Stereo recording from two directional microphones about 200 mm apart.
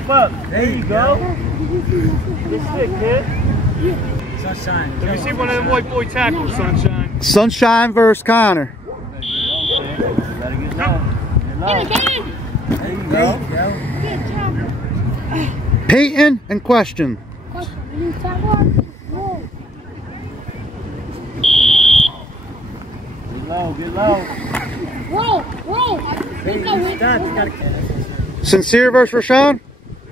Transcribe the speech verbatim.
Fuck, there you go. Good stick, kid. Sunshine. Let me see one of them white boy tackles, Sunshine. Sunshine versus Connor. Better get low. Get low. There you go. Good job. Peyton and question. Question. No. Get low, get low. Roll, roll. Hey, you gotta... Sincere versus Rashawn?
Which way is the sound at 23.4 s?
15° right (ahead or behind).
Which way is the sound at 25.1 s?
30° right (ahead or behind).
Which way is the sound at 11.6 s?
35° right (ahead or behind).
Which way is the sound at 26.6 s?
30° right (ahead or behind).